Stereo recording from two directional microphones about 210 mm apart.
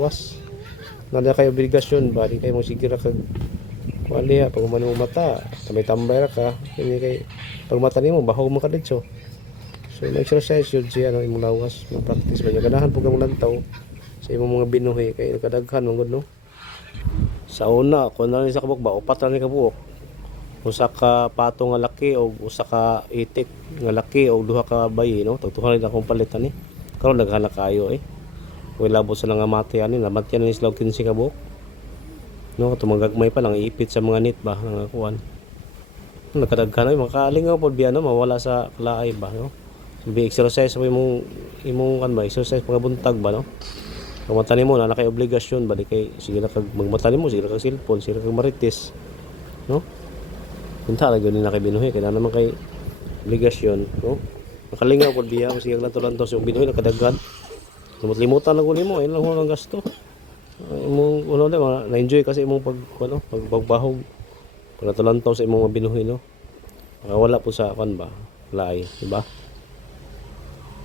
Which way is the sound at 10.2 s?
35° left (ahead or behind).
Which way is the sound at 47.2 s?
30° left (ahead or behind).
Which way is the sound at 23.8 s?
35° left (ahead or behind).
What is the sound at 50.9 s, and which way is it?
Speech, 25° left (ahead or behind).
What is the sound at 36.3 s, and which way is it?
A man's voice, 25° left (ahead or behind).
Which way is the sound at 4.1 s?
35° left (ahead or behind).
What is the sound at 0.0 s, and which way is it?
Speech, 35° left (ahead or behind).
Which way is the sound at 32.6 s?
25° left (ahead or behind).